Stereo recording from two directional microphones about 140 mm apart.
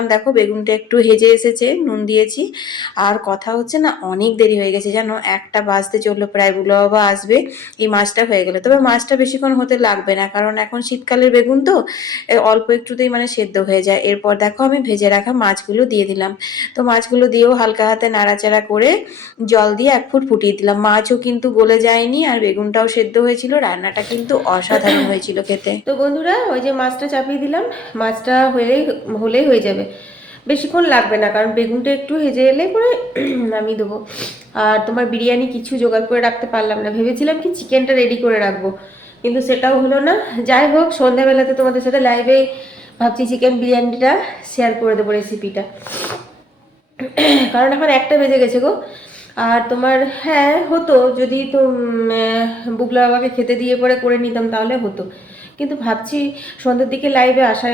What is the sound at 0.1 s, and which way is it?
Speech, 30° left (ahead or behind).